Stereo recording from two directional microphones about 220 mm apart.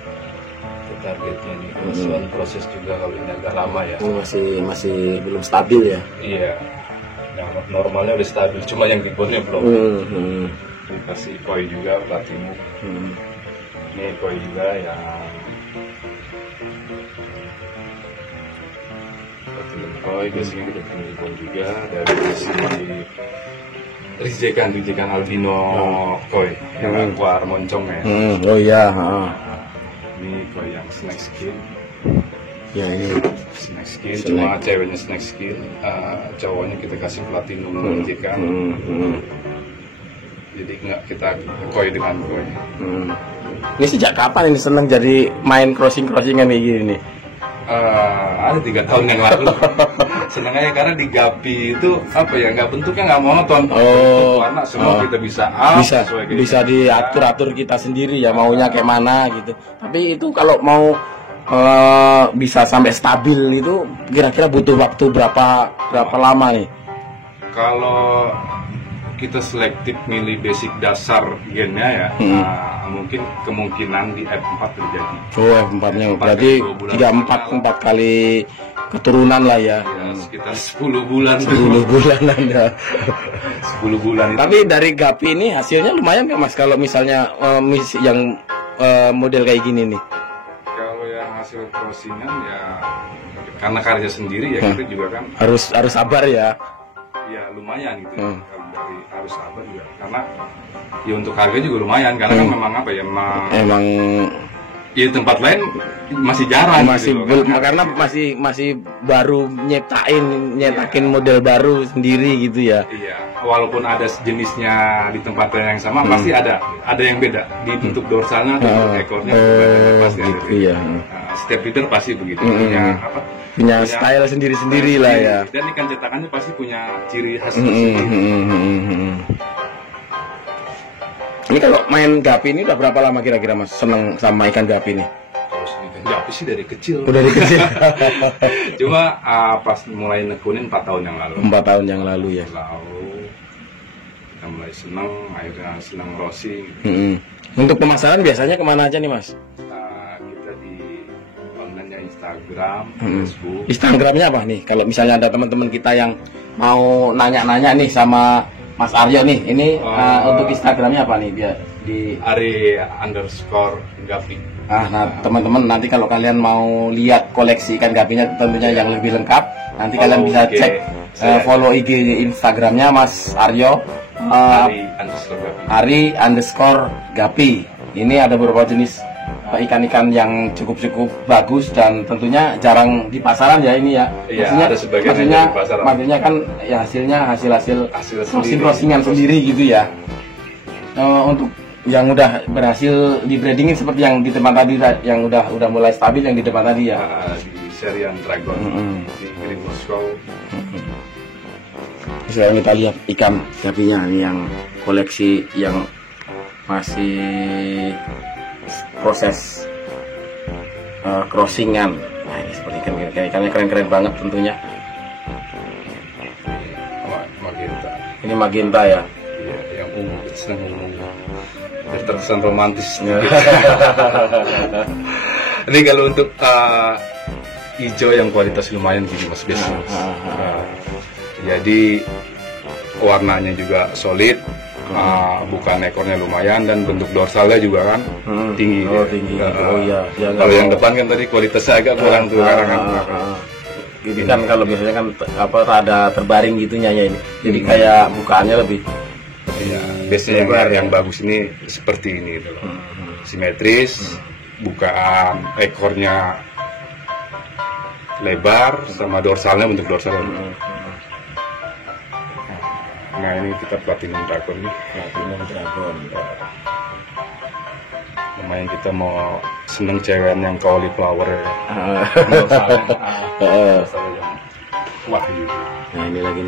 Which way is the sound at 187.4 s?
Centre (ahead or behind).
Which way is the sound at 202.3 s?
30° left (ahead or behind).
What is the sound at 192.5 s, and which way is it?
Speech, centre (ahead or behind).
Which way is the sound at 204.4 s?
Centre (ahead or behind).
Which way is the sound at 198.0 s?
Centre (ahead or behind).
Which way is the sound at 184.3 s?
Centre (ahead or behind).